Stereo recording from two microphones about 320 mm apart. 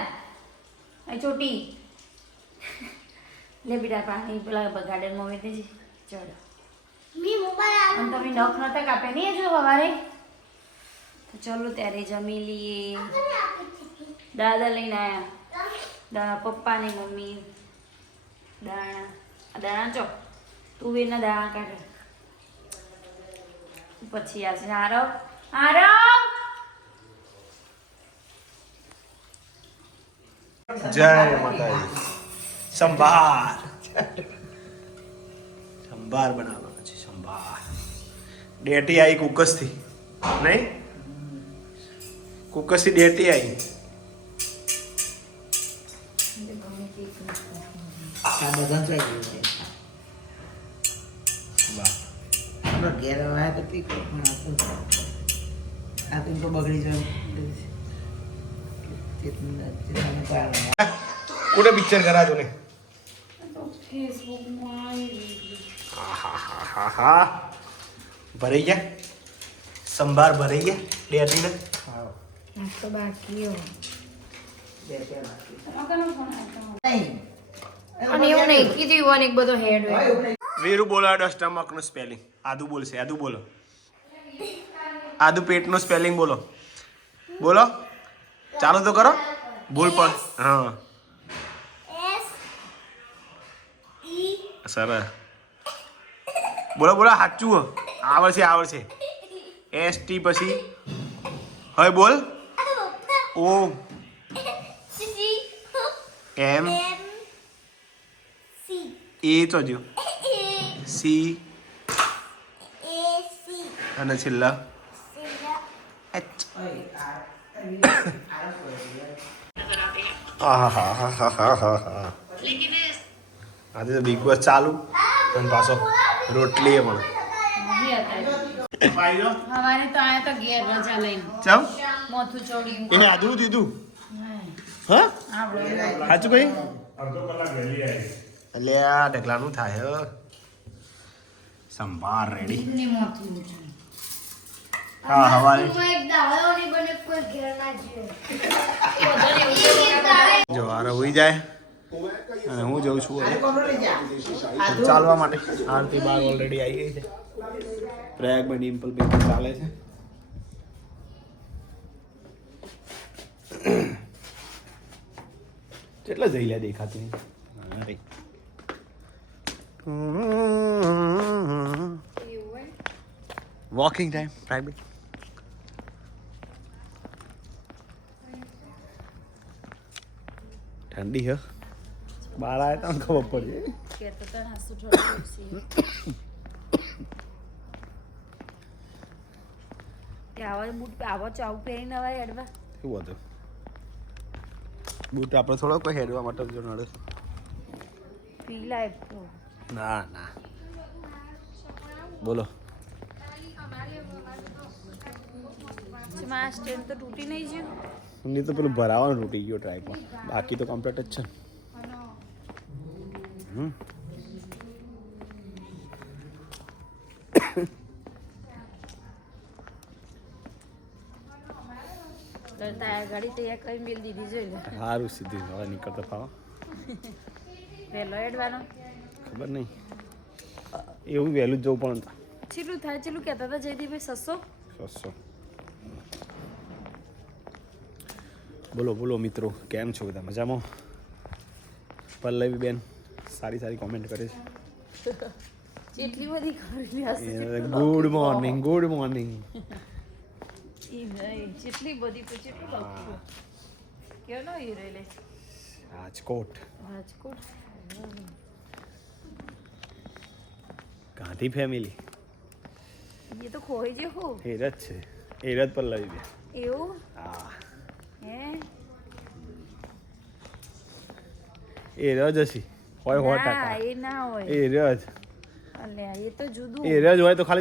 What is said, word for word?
અહીં ચોટી લે બેટા પાણી પેલા ગાર્ડનમાં હોય તે ચલો મી મોબાઈલ આમ તમે નખ નતા કાપે નહીં જો સવારે તો ચલો ત્યારે જમી લઈએ દાદા લઈને આવ્યા દા પપ્પા ને મમ્મી દાણા દાણા ચો તુવેરના દાણા કાઢે પછી આ છે આરવ આરવ જય માતાજી સંભાર સંભાર બનાવવાનો છે સંભાર ડેટી આવી કુકસ થી નહીં કુકસ થી ડેટી આવી આ બધા થઈ ગયું છે વાહ ઘેર આવ્યા તો પીકો પણ આ તો બગડી જાય કોને પિક્ચર કરાજો ને ફેસબુક માં હા હા ભરાઈ ગયા સંભાર ભરાઈ ગયા ડેટી ને હા તો બાકી હો બે બે બાકી અગનો ફોન આવતો નહીં અને એવું નહીં કીધું વન એક બધો હેડ હોય વીરુ બોલાડો સ્ટમક નો સ્પેલિંગ આદુ બોલશે આદુ બોલો આદુ પેટ નો સ્પેલિંગ બોલો બોલો ચાલો તો કરો બોલ પણ હા એસ ઈ સરસ બોલો બોલો સાચું આવડશે આવડશે એસ ટી પછી હવે બોલ ઓ M C A ચોજો C A C અને છેલ્લા એચ આજે તો બિગ બોસ ચાલુ અને પાછો રોટલી પણ હવારે તો આયા તો ઘેર રજા લઈને ચમ મોથું ચોડ્યું એને આદુ દીધું હા સાચું ભાઈ અડધો કલાક વહેલી આવી એટલે આ ઢગલાનું થાય સંભાર રેડી હા હવારે જો આરે હોઈ જાય અને હું જઉં છું ચાલવા માટે આરતી બાર ઓલરેડી આવી ગઈ છે પ્રયાગભાઈ ડિમ્પલ પેપર ચાલે છે કેટલા જઈ લે દેખાતું અરે વોકિંગ ટાઈમ પ્રાઇવેટ ઠંડી હે બાર આયા તો ખબર પડે કે તો તને હસુ થોડું છે કે આવા બૂટ આવા ચાવ પહેરીને આવા હેડવા શું હતું બૂટ આપણે થોડો કોઈ હેડવા માટે જો નડે ફી લાઈફ તો ના ના બોલો મારા સ્ટેન્ડ તો તૂટી નહીં ગયું નહીં તો પેલું ભરાવાનું તૂટી ગયો ટ્રાયપોડ બાકી તો કમ્પ્લીટ જ છે હમ ગાડી તૈયાર કરી મેલ દીધી જોઈ લે સારું સીધી હવે નીકળતો પાવ વહેલો એડવાનો ખબર નહીં એવું વહેલું જ જવું પણ ચેલું થાય ચેલું કહેતા હતા જયદીપભાઈ છસો છસો બોલો બોલો મિત્રો કેમ છો બધા મજામાં પલ્લવી બેન સારી સારી કોમેન્ટ કરે છે જેટલી બધી કરેલી હશે ગુડ મોર્નિંગ ગુડ મોર્નિંગ ઈ નહીં જેટલી બધી તો જેટલું લખું કેવો નો ઈ રેલે રાજકોટ રાજકોટ ગાંધી ફેમિલી ये तो खोई जे हो હેરત છે હેરત પલ્લવી બેન એવું હા હે એ રજ હસી હોય સો ટકા એ ના હોય એ રજ અલ્યા એ તો જુદું એ રજ હોય તો ખાલી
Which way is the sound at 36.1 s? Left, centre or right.
Centre.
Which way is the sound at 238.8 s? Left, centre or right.
Centre.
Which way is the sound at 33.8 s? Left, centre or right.
Left.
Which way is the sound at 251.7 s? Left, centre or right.
Left.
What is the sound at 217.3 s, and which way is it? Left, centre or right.
Cough, centre.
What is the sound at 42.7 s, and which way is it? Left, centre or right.
Speech, centre.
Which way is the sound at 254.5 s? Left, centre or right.
Centre.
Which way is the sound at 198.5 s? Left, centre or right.
Centre.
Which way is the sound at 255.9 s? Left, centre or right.
Centre.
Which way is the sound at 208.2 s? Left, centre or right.
Centre.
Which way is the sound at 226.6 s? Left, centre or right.
Centre.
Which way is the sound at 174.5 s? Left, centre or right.
Centre.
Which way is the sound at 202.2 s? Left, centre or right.
Centre.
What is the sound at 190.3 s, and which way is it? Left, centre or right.
A woman's voice, centre.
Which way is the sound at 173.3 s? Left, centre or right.
Centre.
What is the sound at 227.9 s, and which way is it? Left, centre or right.
A woman's voice, centre.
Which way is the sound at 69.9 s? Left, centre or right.
Centre.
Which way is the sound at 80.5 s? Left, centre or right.
Centre.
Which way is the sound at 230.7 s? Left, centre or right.
Centre.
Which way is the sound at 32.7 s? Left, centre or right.
Centre.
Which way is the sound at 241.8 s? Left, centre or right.
Centre.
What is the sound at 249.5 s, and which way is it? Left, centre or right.
A woman's voice, centre.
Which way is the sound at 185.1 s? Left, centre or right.
Centre.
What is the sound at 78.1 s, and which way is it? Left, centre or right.
A woman's voice, centre.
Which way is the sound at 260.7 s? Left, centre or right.
Centre.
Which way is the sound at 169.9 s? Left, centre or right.
Centre.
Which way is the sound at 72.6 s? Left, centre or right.
Centre.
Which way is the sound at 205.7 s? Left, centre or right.
Centre.